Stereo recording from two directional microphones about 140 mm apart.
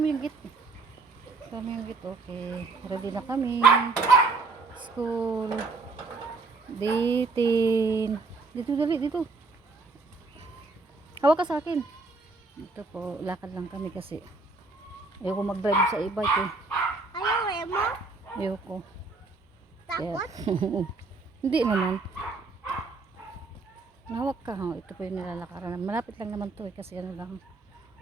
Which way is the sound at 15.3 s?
20° left (ahead or behind).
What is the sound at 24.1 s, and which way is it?
Speech, 30° right (ahead or behind).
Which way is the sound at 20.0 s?
25° right (ahead or behind).